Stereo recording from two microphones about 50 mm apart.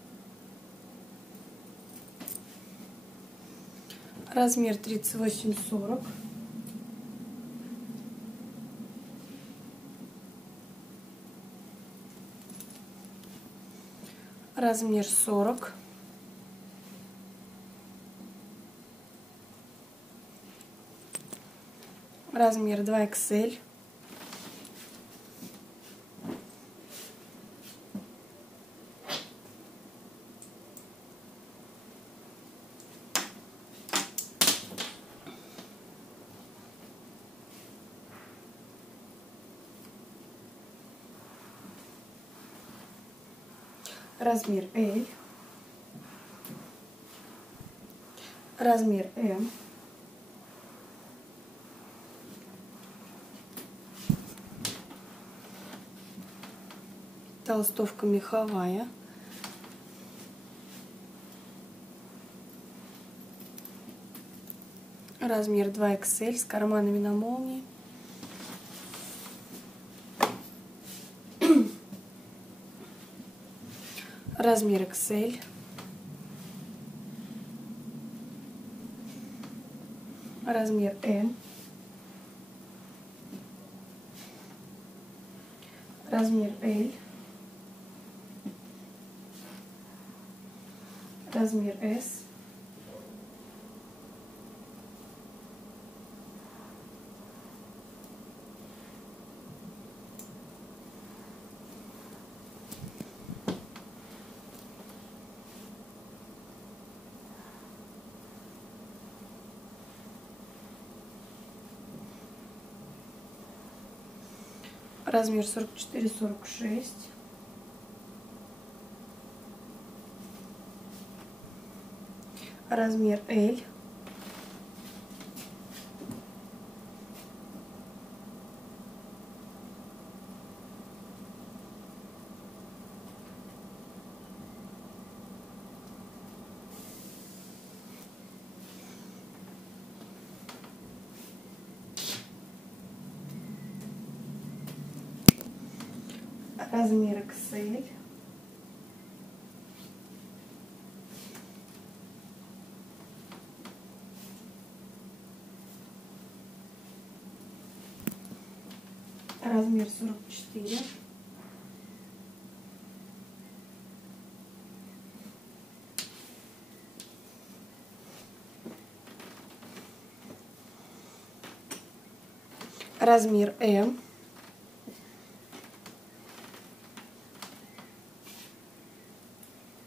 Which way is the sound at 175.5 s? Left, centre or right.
Centre.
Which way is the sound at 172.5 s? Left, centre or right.
Centre.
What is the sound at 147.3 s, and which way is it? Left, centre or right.
A woman's voice, centre.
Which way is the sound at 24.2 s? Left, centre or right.
Centre.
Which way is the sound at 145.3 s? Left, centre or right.
Centre.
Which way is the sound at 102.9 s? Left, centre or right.
Centre.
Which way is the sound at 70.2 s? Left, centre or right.
Centre.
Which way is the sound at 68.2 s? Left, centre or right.
Centre.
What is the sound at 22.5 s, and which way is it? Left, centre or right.
Speech, centre.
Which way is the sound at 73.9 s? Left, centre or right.
Centre.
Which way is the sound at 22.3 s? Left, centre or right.
Centre.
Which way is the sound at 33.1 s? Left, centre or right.
Centre.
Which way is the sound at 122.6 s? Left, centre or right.
Centre.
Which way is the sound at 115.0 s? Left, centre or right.
Centre.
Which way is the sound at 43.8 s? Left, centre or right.
Centre.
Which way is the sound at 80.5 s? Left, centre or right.
Centre.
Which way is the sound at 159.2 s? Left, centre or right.
Centre.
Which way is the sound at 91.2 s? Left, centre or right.
Centre.